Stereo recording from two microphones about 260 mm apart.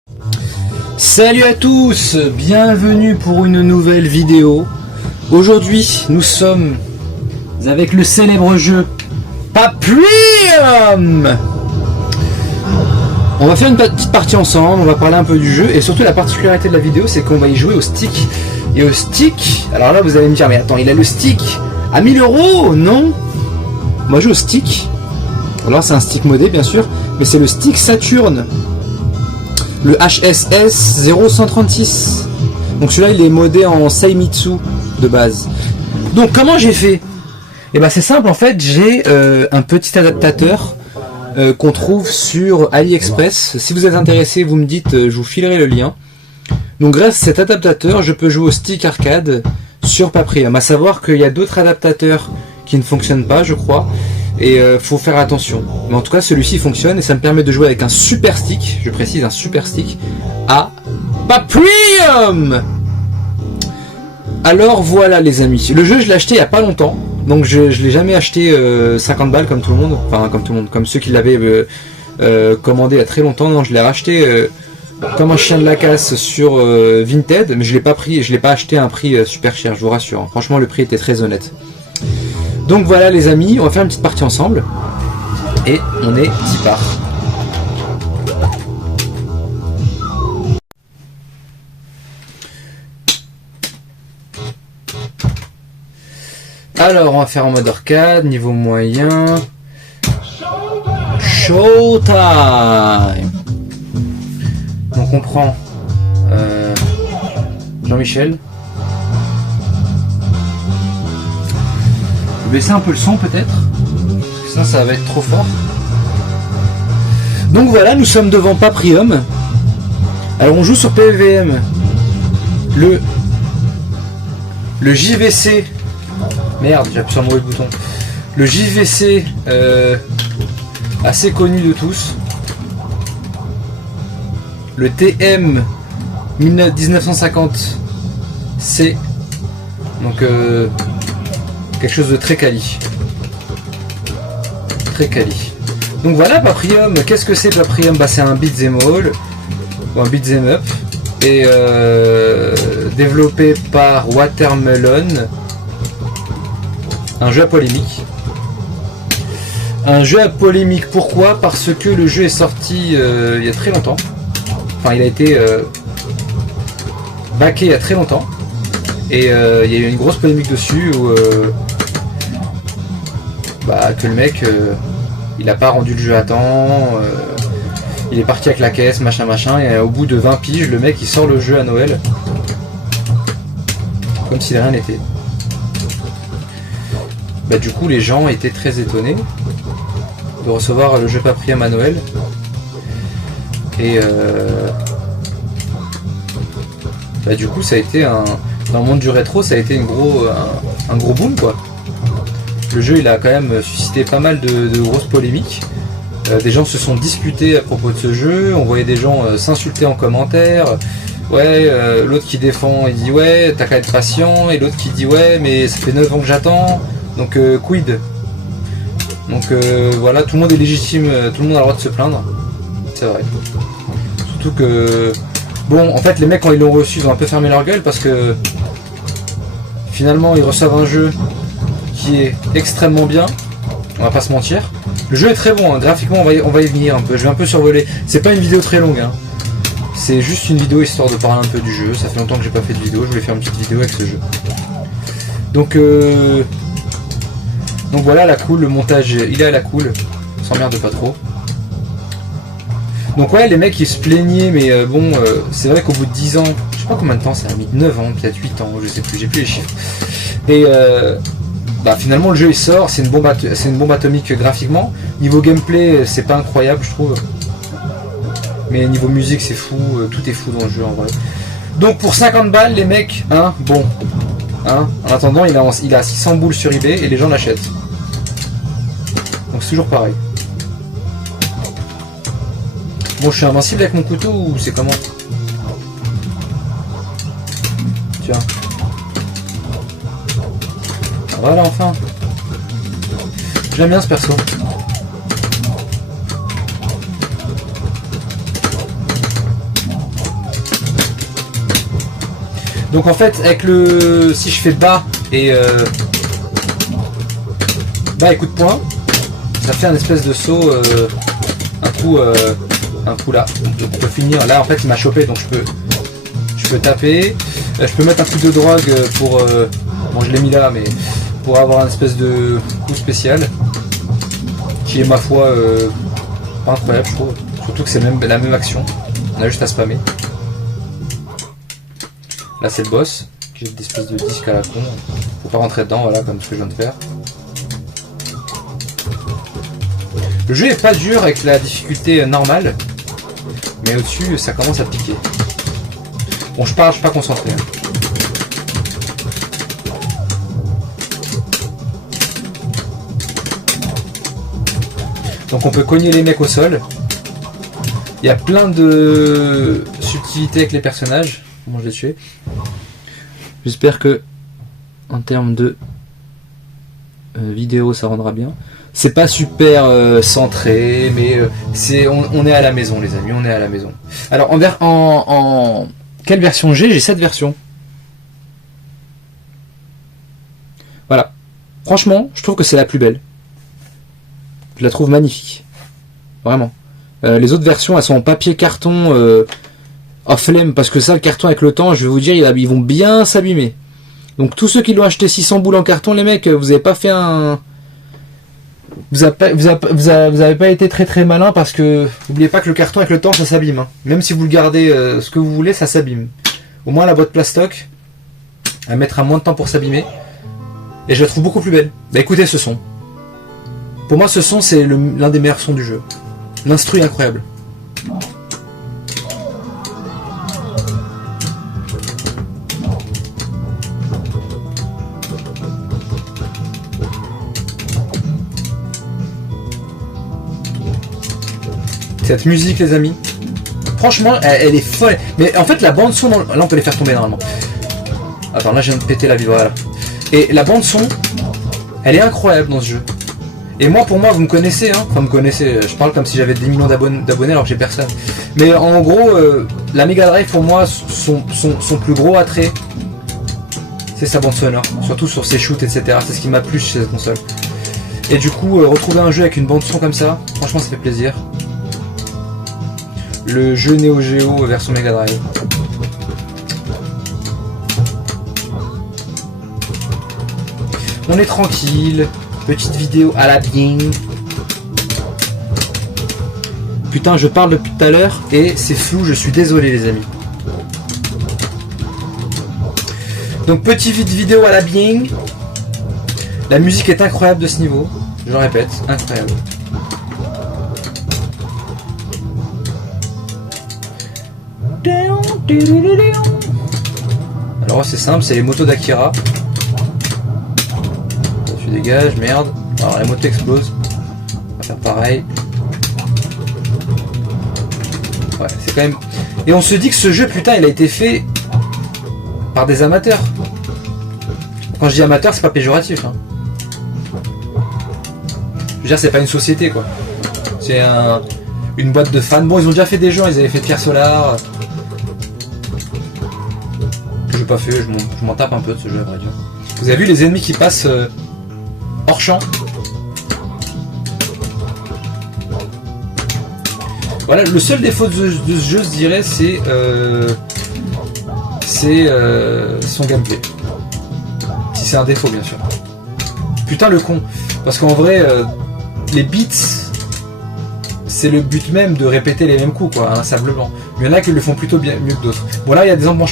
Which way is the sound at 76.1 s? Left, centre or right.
Left.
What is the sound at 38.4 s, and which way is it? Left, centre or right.
Speech, left.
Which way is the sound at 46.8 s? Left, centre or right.
Left.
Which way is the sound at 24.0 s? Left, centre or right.
Centre.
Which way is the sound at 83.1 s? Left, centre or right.
Left.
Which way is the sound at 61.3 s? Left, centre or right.
Left.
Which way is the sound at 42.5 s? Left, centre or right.
Centre.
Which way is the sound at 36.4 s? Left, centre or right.
Left.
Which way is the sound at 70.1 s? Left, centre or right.
Left.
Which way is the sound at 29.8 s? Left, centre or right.
Centre.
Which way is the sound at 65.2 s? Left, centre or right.
Left.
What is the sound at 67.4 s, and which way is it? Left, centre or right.
Speech, left.